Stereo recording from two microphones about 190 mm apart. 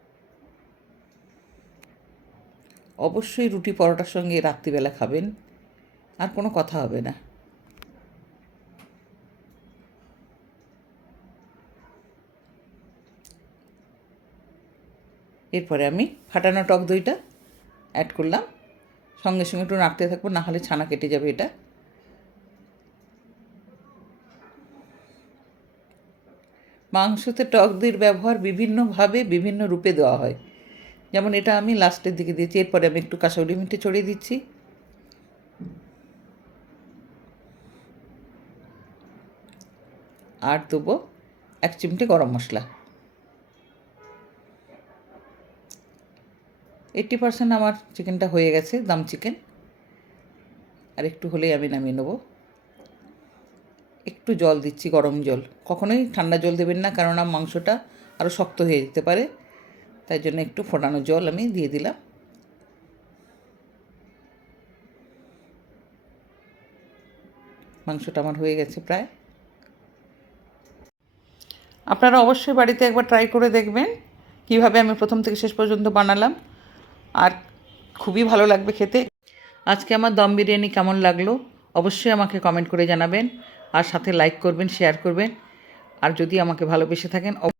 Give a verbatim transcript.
অবশ্যই রুটি পরোটার সঙ্গে রাত্রিবেলা খাবেন, আর কোনো কথা হবে না। এরপরে আমি ফাটানো টক দইটা অ্যাড করলাম, সঙ্গে সঙ্গে একটু নাড়তে থাকবো, না হলে ছানা কেটে যাবে এটা। মাংসতে টক দইয়ের ব্যবহার বিভিন্নভাবে বিভিন্ন রূপে দেওয়া হয়, যেমন এটা আমি লাস্টের দিকে দিয়েছি। এরপরে আমি একটু কাসুরি মেথি ছড়িয়ে দিচ্ছি। আর দেবো এক চিমটে গরম মশলা। এইট্টি পারসেন্ট আমার চিকেনটা হয়ে গেছে, দাম চিকেন। আর একটু হলেই আমি নামিয়ে নেবো। একটু জল দিচ্ছি, গরম জল। কখনোই ঠান্ডা জল দেবেন না, কেননা মাংসটা আরও শক্ত হয়ে যেতে পারে, তাই জন্য একটু ফোটানো জল আমি দিয়ে দিলাম। মাংসটা আমার হয়ে গেছে প্রায়। আপনারা অবশ্যই বাড়িতে একবার ট্রাই করে দেখবেন কিভাবে আমি প্রথম থেকে শেষ পর্যন্ত বানালাম, আর খুবই ভালো লাগবে খেতে। আজকে আমার দম বিরিয়ানি কেমন লাগলো অবশ্যই আমাকে কমেন্ট করে জানাবেন, আর সাথে লাইক করবেন, শেয়ার করবেন, আর যদি আমাকে ভালোবেসে থাকেন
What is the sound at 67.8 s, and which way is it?
Speech, 15° right (ahead or behind).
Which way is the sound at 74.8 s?
Centre (ahead or behind).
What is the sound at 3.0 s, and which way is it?
Speech, 15° right (ahead or behind).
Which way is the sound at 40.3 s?
15° right (ahead or behind).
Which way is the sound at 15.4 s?
15° right (ahead or behind).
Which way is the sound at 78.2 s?
Centre (ahead or behind).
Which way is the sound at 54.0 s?
15° right (ahead or behind).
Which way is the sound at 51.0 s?
15° right (ahead or behind).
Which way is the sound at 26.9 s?
15° right (ahead or behind).